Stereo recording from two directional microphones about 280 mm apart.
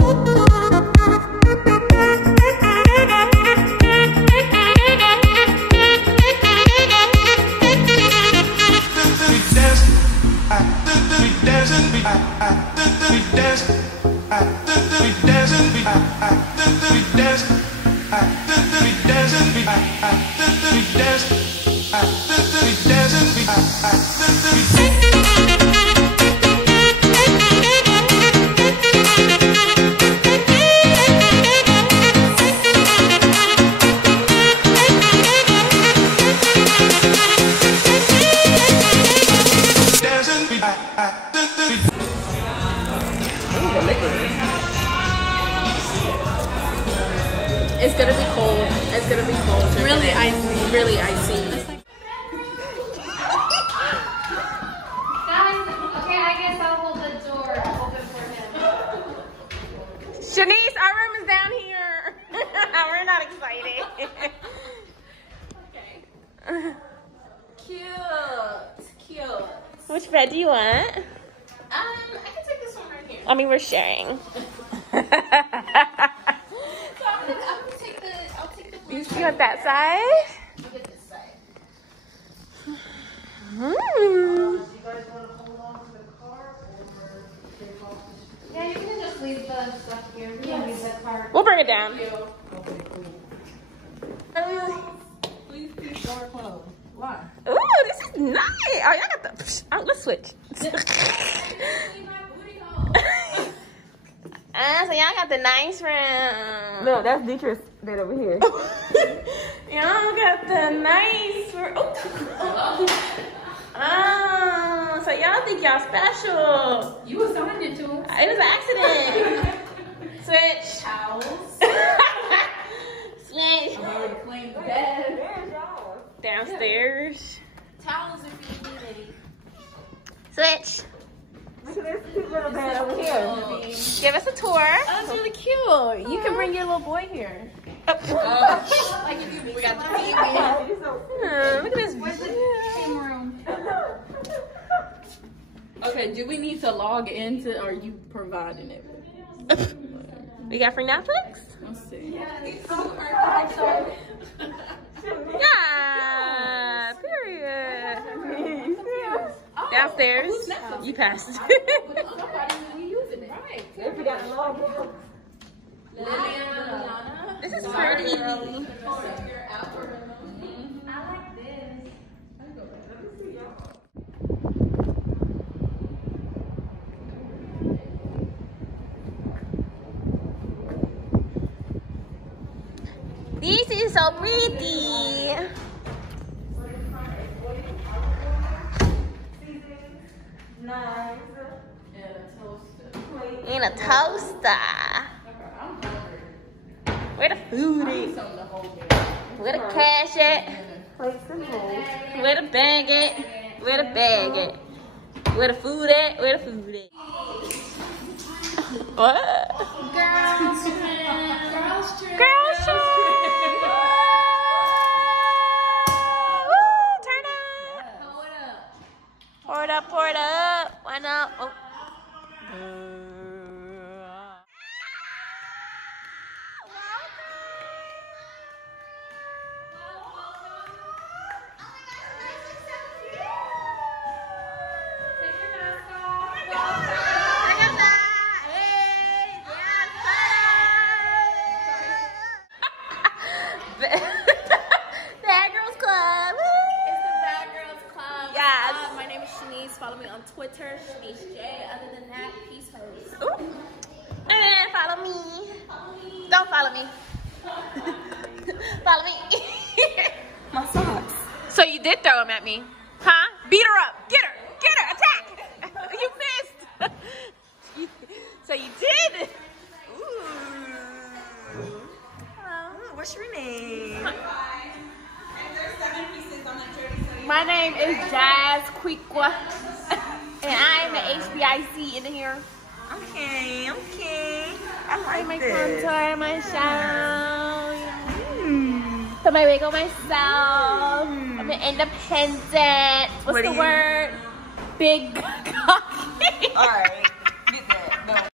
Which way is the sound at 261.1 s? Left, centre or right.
Centre.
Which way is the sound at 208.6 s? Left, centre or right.
Centre.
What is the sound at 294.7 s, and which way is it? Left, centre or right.
Chuckle, centre.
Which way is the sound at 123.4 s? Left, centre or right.
Centre.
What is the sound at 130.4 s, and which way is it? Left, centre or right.
A woman's voice, centre.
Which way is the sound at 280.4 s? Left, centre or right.
Centre.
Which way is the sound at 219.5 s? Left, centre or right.
Centre.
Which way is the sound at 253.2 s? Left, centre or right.
Centre.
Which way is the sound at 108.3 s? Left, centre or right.
Centre.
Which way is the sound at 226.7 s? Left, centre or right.
Centre.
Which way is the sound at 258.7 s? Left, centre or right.
Centre.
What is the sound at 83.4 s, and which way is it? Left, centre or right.
A woman's voice, centre.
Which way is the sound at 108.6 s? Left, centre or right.
Right.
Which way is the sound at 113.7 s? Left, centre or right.
Centre.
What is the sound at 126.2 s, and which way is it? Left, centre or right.
A woman's voice, centre.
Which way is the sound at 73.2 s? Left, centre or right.
Right.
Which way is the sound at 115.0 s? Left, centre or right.
Centre.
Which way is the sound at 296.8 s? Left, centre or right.
Right.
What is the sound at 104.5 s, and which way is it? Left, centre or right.
A woman's voice, centre.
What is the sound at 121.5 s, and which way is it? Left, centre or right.
Chuckle, centre.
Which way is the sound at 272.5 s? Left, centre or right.
Centre.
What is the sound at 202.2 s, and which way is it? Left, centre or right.
A woman's voice, centre.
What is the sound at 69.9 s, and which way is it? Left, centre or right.
A woman's voice, right.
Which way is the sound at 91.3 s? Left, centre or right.
Centre.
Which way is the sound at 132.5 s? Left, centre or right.
Centre.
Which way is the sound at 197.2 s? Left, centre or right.
Centre.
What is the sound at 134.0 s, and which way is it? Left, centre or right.
A woman's voice, centre.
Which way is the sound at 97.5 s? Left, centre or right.
Centre.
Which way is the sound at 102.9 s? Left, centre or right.
Centre.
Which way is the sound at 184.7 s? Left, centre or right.
Centre.